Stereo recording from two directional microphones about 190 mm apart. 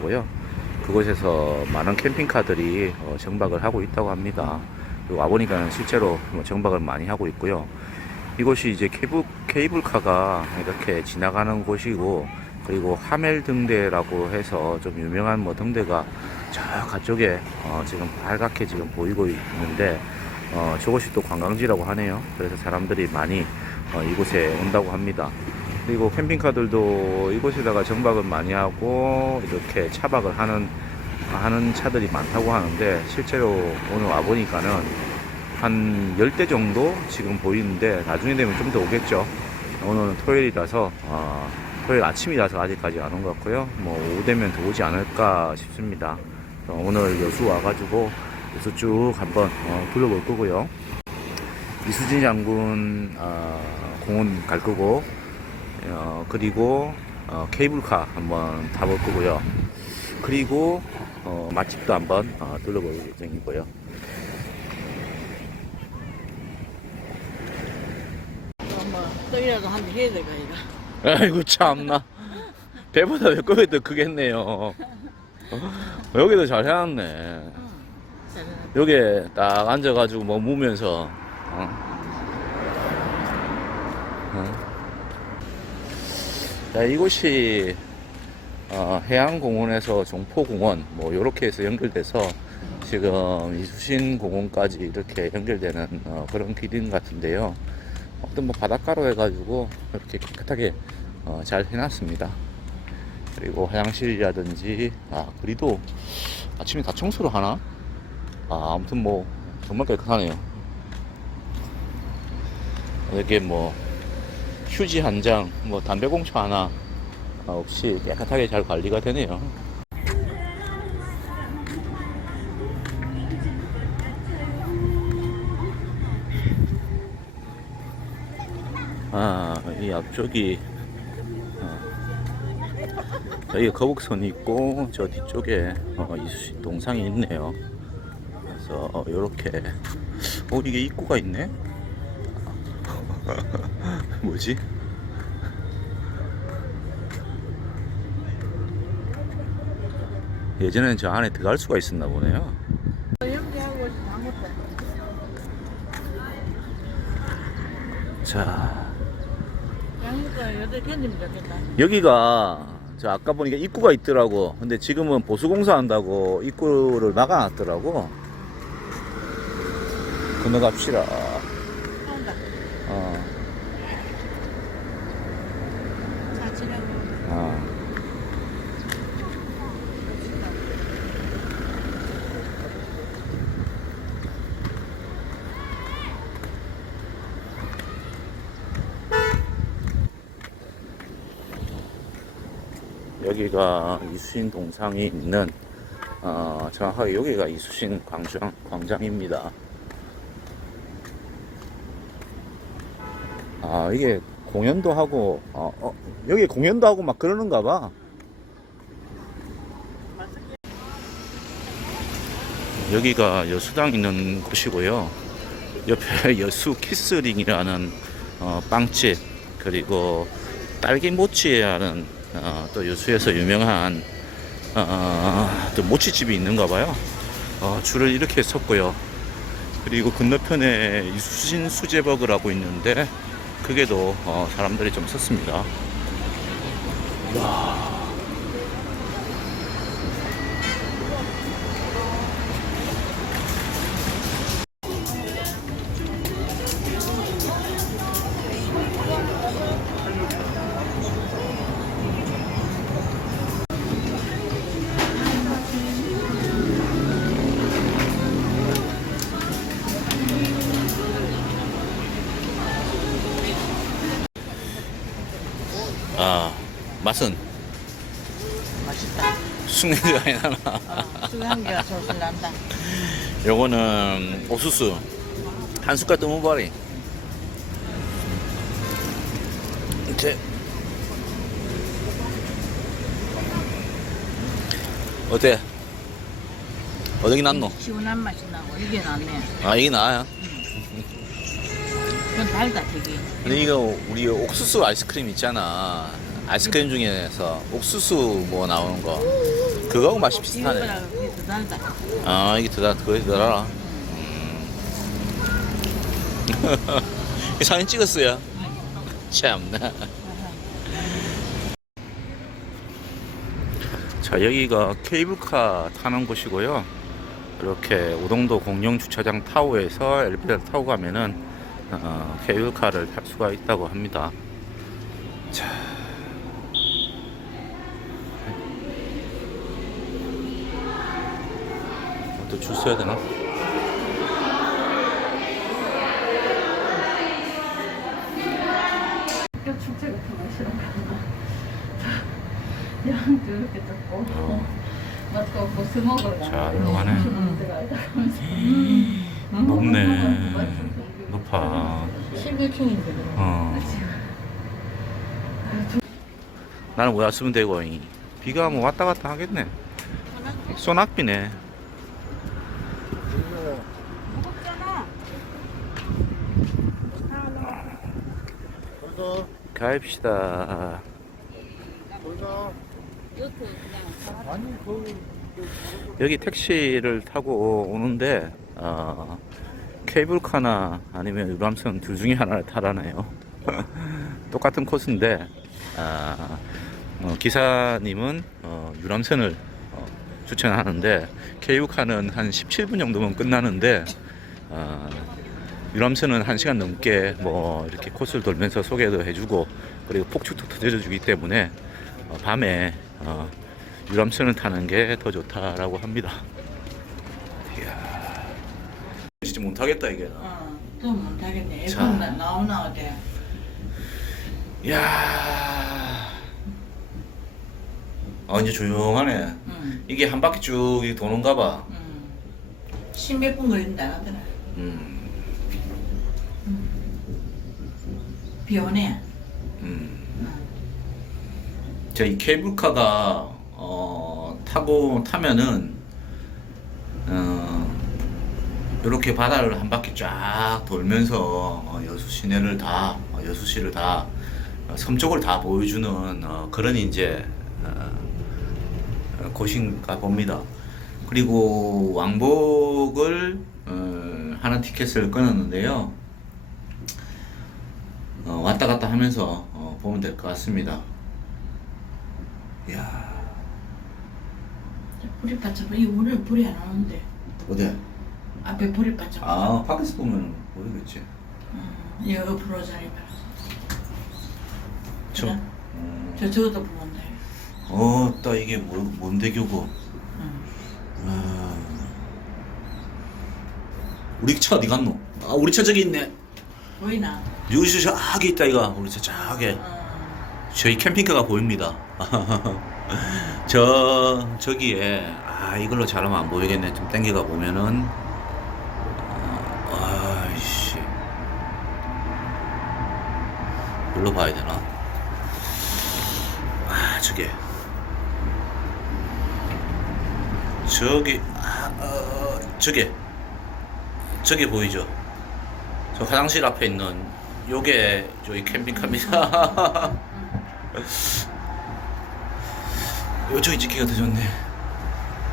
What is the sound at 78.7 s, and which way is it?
Speech, 10° right (ahead or behind).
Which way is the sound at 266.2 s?
Centre (ahead or behind).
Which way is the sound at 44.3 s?
Centre (ahead or behind).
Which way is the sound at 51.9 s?
5° left (ahead or behind).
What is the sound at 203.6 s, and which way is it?
Speech, 20° right (ahead or behind).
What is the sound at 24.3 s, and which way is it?
Speech, 5° left (ahead or behind).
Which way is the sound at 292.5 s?
Centre (ahead or behind).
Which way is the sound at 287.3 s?
5° right (ahead or behind).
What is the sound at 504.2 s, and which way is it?
Speech, centre (ahead or behind).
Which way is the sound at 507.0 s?
10° right (ahead or behind).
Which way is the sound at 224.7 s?
20° right (ahead or behind).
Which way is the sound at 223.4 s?
5° left (ahead or behind).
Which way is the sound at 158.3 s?
10° right (ahead or behind).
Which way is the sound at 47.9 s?
35° left (ahead or behind).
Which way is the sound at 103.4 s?
10° right (ahead or behind).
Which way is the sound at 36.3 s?
Centre (ahead or behind).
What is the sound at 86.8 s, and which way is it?
Speech, 15° right (ahead or behind).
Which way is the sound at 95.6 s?
15° right (ahead or behind).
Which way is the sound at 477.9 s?
10° left (ahead or behind).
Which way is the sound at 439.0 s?
Centre (ahead or behind).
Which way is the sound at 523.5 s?
Centre (ahead or behind).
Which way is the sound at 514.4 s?
10° right (ahead or behind).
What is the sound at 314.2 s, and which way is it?
Speech, 5° left (ahead or behind).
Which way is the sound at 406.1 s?
5° right (ahead or behind).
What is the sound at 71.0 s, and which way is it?
Speech, 5° right (ahead or behind).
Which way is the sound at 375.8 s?
10° right (ahead or behind).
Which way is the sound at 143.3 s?
Centre (ahead or behind).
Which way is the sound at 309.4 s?
5° right (ahead or behind).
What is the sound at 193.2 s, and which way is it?
Speech, 10° right (ahead or behind).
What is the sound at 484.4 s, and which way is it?
A man's voice, 20° left (ahead or behind).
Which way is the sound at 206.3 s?
20° right (ahead or behind).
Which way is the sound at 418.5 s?
Centre (ahead or behind).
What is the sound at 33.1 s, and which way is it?
Speech, centre (ahead or behind).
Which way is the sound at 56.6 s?
Centre (ahead or behind).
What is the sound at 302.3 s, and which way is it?
Speech, 5° right (ahead or behind).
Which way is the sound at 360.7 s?
25° right (ahead or behind).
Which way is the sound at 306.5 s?
Centre (ahead or behind).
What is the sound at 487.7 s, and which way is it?
A man's voice, centre (ahead or behind).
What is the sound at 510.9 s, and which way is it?
Speech, 10° right (ahead or behind).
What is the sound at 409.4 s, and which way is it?
Speech, 5° left (ahead or behind).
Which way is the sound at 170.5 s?
15° right (ahead or behind).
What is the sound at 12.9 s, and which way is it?
Speech, centre (ahead or behind).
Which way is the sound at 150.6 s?
5° right (ahead or behind).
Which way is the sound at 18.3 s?
5° right (ahead or behind).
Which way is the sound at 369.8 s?
5° right (ahead or behind).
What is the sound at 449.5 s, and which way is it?
Speech, 5° left (ahead or behind).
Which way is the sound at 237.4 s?
20° right (ahead or behind).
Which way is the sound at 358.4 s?
15° right (ahead or behind).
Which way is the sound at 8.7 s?
Centre (ahead or behind).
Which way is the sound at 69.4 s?
60° right (ahead or behind).